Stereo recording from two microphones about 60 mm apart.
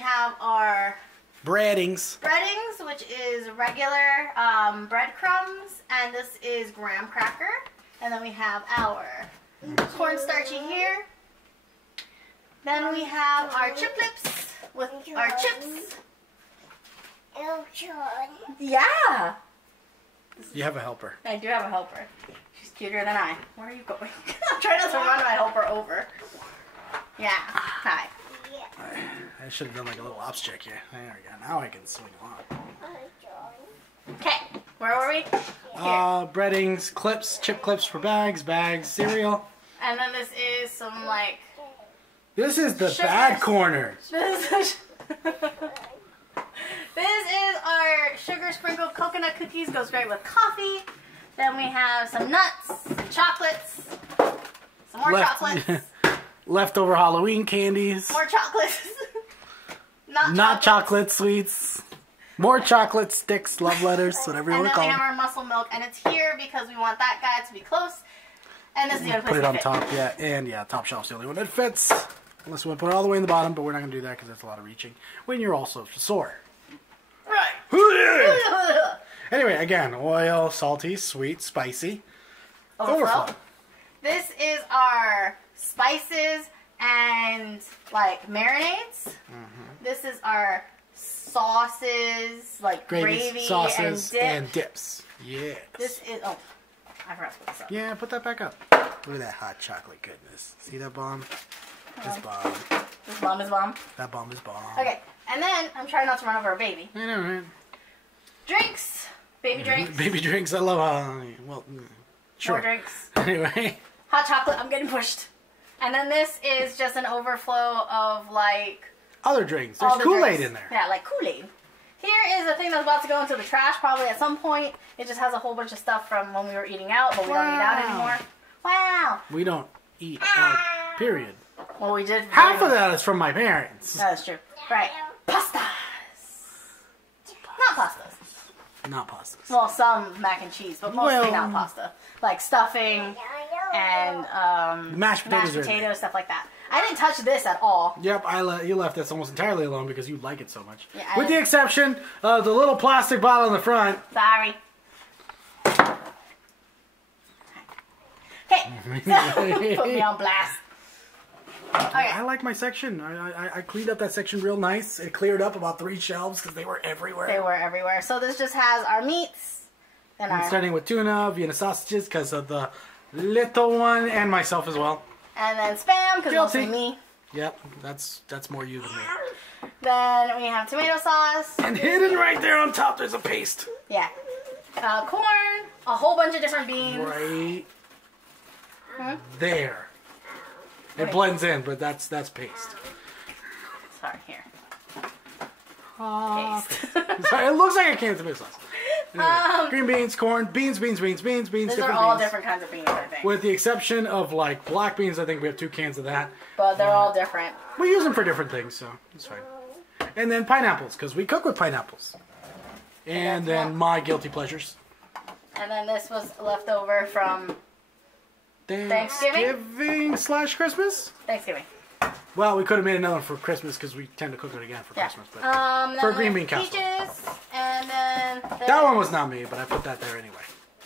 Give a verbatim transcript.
have our breadings. Breadings, which is regular um, breadcrumbs, and this is graham cracker. And then we have our cornstarchy here. Then we have our chip lips with our chips. Yeah. You have a helper. I do have a helper. She's cuter than I. Where are you going? I'm trying not to run my helper over. Yeah. Hi. I, I should have done like a little ops check here. There we go. Now I can swing along. Okay. Where were we? Here. Uh, breadings, clips, chip clips for bags, bags, cereal. And then this is some like... This is the sugars. Bad corner. This is... This is our sugar sprinkled coconut cookies. Goes great with coffee. Then we have some nuts, some chocolates, some more Left, chocolates. Leftover Halloween candies. More chocolates. Not, Not chocolate sweets. More chocolate sticks, love letters, whatever you want to call them. And then we have our muscle milk, and it's here because we want that guy to be close. And this is the only place to fit. Put it on top, yeah. And yeah, top shelf's the only one that fits. Unless we want to put it all the way in the bottom, but we're not going to do that because that's a lot of reaching when you're also sore. Right. Anyway, again, oil, salty, sweet, spicy. Overflow. Overflow. This is our spices and like marinades. Mm-hmm. This is our sauces, like Gravies, gravy sauces, and, dip. and dips. Yeah. This is oh, I forgot to put this up. Yeah, put that back up. Look at that hot chocolate goodness. See that bomb? This bomb. This bomb is bomb. That bomb is bomb. Okay, and then I'm trying not to run over a baby. I know, right? Drinks, baby drinks. Baby drinks. I love. Uh, well, sure. More drinks. Anyway. Hot chocolate. I'm getting pushed. And then this is just an overflow of like other drinks. There's the Kool-Aid in there. Yeah, like Kool-Aid. Here is the thing that's about to go into the trash probably at some point. It just has a whole bunch of stuff from when we were eating out, but we wow. don't eat out anymore. Wow. We don't eat out. Period. Well, we did. Half really of that is from my parents. That's true. Right. Pastas. Not pastas. Not pastas. Well, some mac and cheese, but mostly well, not pasta. Like stuffing and um, mashed potatoes, mashed potatoes stuff like that. I didn't touch this at all. Yep, I le you left this almost entirely alone because you like it so much. Yeah, With the exception of the little plastic bottle in the front. Sorry. Okay. Put me on blast. Okay. I like my section. I, I, I cleaned up that section real nice. It cleared up about three shelves because they were everywhere. They were everywhere. So this just has our meats. And our starting with tuna, Vienna sausages because of the little one and myself as well. And then Spam because mostly me. Yep, that's that's more you than me. Then we have tomato sauce. And hidden right there on top there's a paste. Yeah. Uh, corn, a whole bunch of different beans. Right hmm? there. It Wait. blends in, but that's that's paste. Sorry, here. Uh, paste. Sorry, it looks like a can of tomato sauce. Anyway, um, green beans, corn, beans, beans, beans, beans, beans. These are all beans. different kinds of beans, I think. With the exception of like black beans, I think we have two cans of that. But they're um, all different. We use them for different things, so it's fine. And then pineapples, because we cook with pineapples. And, and then what? my guilty pleasures. And then this was left over from Thanksgiving? Thanksgiving slash Christmas? Thanksgiving. Well, we could have made another one for Christmas because we tend to cook it again for yeah. Christmas. But um, for a green bean casserole. Peaches, and then that one was not me, but I put that there anyway.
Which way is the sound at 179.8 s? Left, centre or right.
Left.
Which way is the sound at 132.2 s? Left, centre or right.
Right.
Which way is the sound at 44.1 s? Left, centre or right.
Left.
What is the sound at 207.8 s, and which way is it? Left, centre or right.
Speech, right.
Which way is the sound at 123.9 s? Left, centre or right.
Left.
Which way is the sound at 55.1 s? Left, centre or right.
Right.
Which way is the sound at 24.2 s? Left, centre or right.
Left.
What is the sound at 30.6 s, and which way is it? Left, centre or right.
Speech, centre.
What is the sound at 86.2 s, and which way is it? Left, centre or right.
Child singing, right.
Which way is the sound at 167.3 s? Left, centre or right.
Left.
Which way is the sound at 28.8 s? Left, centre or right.
Left.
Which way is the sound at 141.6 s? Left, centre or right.
Left.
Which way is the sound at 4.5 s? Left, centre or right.
Centre.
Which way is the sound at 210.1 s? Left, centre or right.
Right.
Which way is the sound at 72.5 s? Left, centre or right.
Right.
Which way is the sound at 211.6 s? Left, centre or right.
Right.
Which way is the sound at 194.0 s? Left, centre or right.
Left.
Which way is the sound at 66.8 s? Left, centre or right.
Centre.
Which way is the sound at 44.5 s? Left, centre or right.
Left.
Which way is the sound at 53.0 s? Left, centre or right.
Left.